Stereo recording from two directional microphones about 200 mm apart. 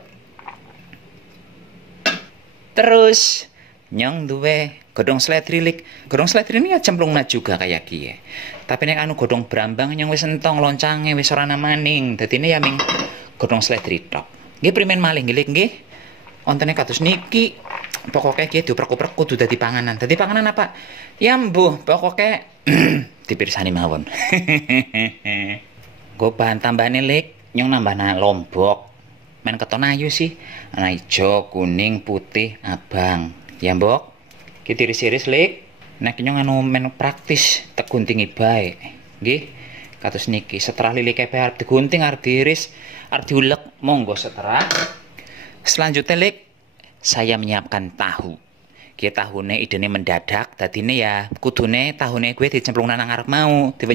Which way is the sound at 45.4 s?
55° right (ahead or behind).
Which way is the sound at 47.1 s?
40° right (ahead or behind).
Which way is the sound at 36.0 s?
45° right (ahead or behind).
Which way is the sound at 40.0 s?
45° right (ahead or behind).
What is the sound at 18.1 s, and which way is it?
Speech, 50° right (ahead or behind).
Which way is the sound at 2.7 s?
45° right (ahead or behind).